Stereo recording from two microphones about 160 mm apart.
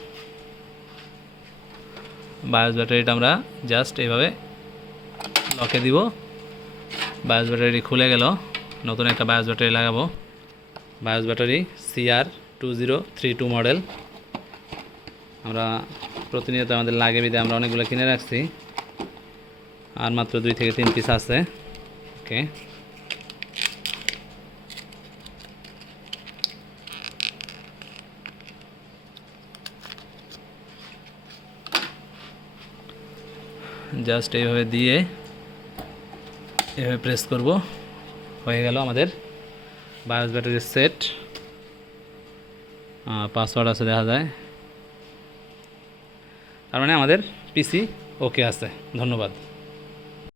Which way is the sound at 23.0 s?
50° right (ahead or behind).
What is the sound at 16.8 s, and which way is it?
Speech, 20° right (ahead or behind).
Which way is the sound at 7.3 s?
5° right (ahead or behind).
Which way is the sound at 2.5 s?
10° right (ahead or behind).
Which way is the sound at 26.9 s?
65° right (ahead or behind).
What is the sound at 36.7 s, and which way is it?
Speech, centre (ahead or behind).